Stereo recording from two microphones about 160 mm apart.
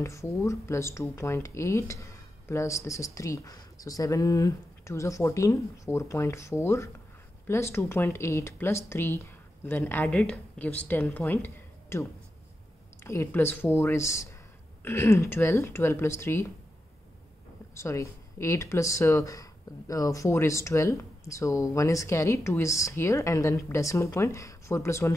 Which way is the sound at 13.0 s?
15° left (ahead or behind).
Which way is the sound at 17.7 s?
20° left (ahead or behind).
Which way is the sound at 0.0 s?
20° left (ahead or behind).